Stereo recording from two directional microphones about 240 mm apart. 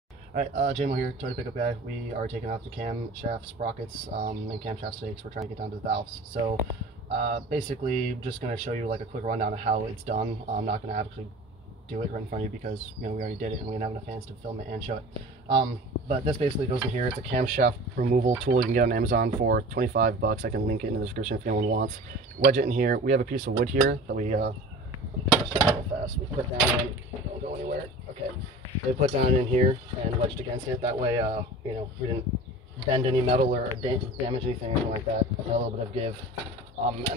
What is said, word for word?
Alright, uh, J M O here, Toyota Pickup Guy. We are taking off the camshaft sprockets um, and camshaft stakes. We're trying to get down to the valves. So uh, basically, just going to show you like a quick rundown of how it's done. I'm not going to actually do it right in front of you because you know we already did it and we didn't have enough fans to film it and show it. Um, but this basically goes in here. It's a camshaft removal tool you can get on Amazon for twenty-five bucks. I can link it in the description if anyone wants. Wedge it in here. We have a piece of wood here that we uh, real fast. We put down in. Don't go anywhere. Okay. They put down in here and wedged against it. That way, uh, you know, we didn't bend any metal or da damage anything, anything like that. A little bit of give. Um, and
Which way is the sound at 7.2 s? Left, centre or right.
Right.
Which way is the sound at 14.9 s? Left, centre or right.
Right.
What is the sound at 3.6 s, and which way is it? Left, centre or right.
Speech, right.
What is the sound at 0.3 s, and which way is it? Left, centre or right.
Speech, right.